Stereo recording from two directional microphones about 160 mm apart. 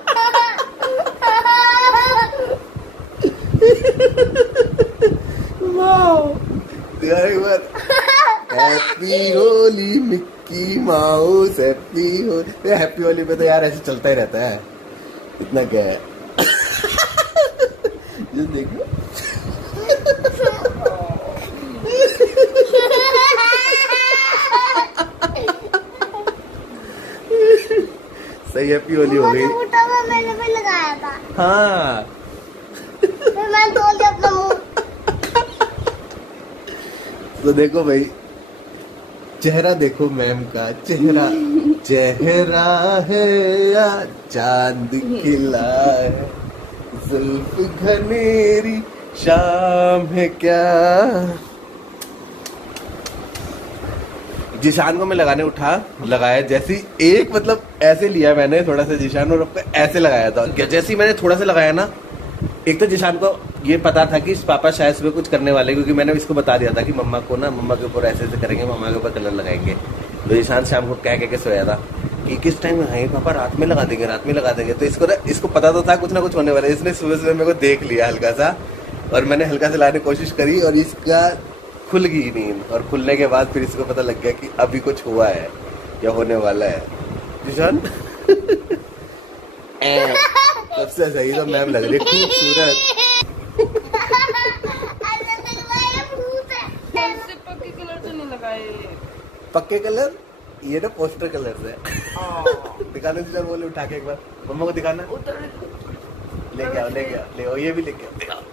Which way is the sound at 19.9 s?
25° right (ahead or behind).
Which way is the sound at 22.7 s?
35° left (ahead or behind).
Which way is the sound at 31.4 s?
15° right (ahead or behind).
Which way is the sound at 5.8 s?
20° right (ahead or behind).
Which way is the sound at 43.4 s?
25° right (ahead or behind).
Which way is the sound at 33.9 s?
25° left (ahead or behind).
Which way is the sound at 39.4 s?
25° right (ahead or behind).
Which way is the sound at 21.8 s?
20° right (ahead or behind).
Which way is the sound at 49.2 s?
5° right (ahead or behind).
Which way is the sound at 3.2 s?
20° right (ahead or behind).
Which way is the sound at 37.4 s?
15° right (ahead or behind).